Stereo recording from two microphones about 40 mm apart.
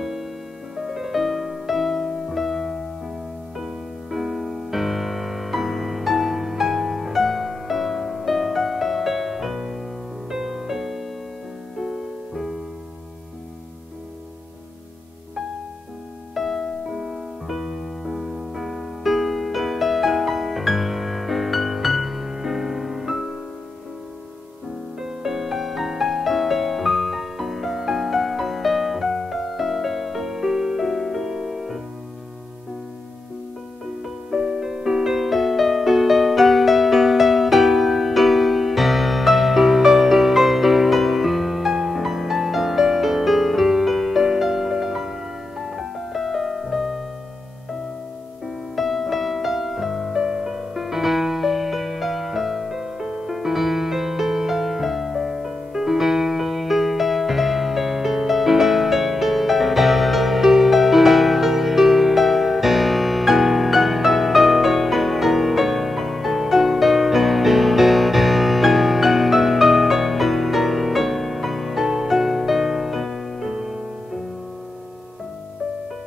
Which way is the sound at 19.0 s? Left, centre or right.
Centre.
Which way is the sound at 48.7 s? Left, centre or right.
Centre.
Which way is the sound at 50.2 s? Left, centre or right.
Centre.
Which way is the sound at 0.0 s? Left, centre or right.
Centre.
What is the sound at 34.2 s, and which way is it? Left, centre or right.
Music, centre.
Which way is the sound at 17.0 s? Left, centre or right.
Centre.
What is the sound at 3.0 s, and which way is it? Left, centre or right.
Music, centre.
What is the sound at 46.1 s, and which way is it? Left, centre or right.
Music, centre.